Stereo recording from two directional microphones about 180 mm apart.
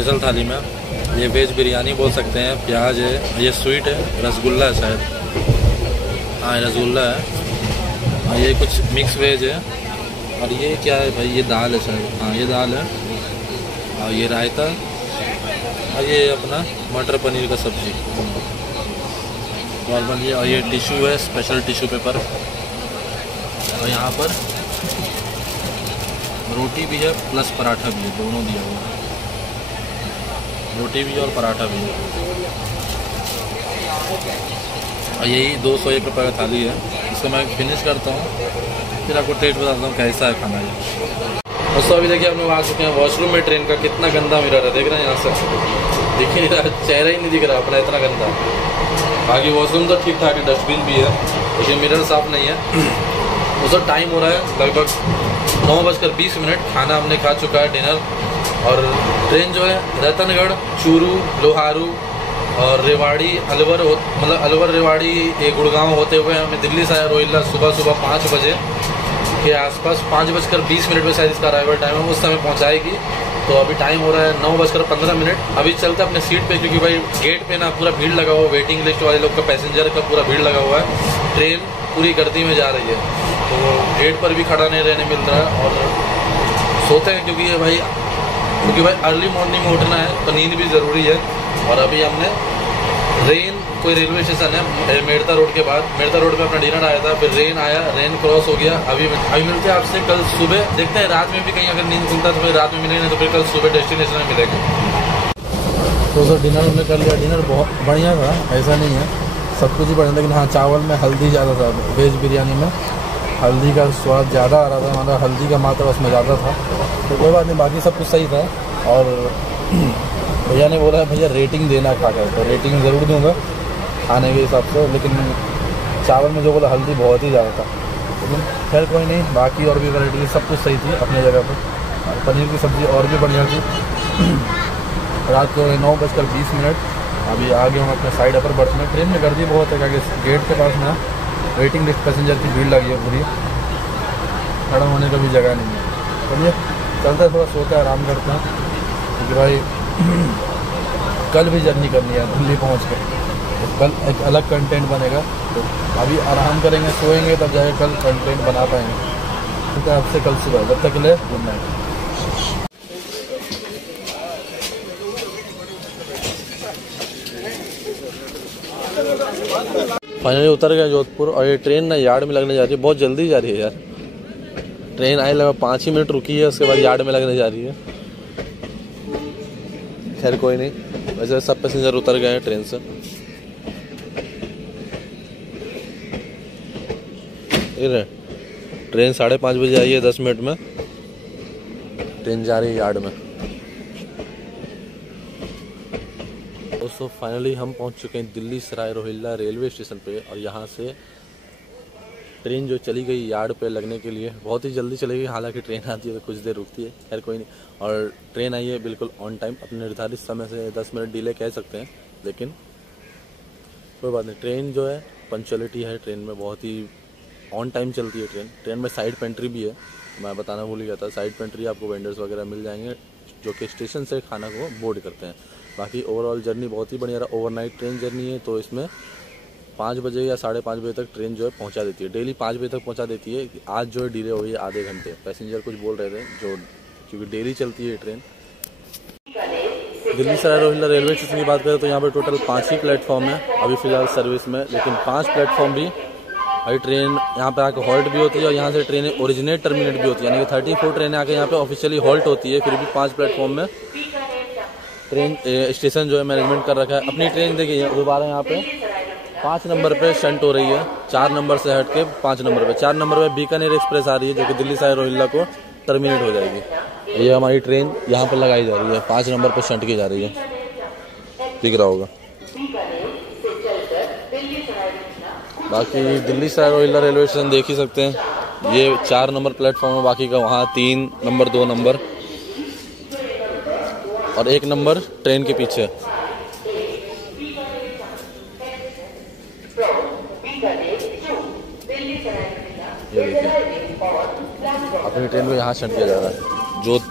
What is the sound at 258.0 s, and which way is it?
Speech, 10° right (ahead or behind).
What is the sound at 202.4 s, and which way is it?
A man's voice, 10° right (ahead or behind).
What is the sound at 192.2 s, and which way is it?
Speech, 5° right (ahead or behind).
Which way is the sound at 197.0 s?
10° right (ahead or behind).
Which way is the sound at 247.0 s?
5° right (ahead or behind).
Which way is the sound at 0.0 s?
5° right (ahead or behind).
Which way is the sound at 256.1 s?
Centre (ahead or behind).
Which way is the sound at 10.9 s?
Centre (ahead or behind).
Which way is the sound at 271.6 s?
20° right (ahead or behind).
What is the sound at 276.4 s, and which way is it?
Speech, centre (ahead or behind).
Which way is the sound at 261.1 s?
5° right (ahead or behind).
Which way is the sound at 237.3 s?
5° right (ahead or behind).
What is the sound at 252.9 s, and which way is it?
Speech, 10° right (ahead or behind).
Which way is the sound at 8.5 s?
5° right (ahead or behind).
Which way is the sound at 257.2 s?
25° right (ahead or behind).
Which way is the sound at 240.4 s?
10° right (ahead or behind).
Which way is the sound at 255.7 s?
25° right (ahead or behind).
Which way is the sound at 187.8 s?
Centre (ahead or behind).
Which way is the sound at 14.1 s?
Centre (ahead or behind).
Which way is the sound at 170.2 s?
10° right (ahead or behind).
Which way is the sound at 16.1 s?
Centre (ahead or behind).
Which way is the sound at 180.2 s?
25° left (ahead or behind).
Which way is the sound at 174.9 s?
Centre (ahead or behind).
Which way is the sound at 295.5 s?
10° left (ahead or behind).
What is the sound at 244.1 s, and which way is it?
Speech, 10° right (ahead or behind).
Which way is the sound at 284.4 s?
10° left (ahead or behind).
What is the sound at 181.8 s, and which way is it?
Speech, centre (ahead or behind).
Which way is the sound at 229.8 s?
5° right (ahead or behind).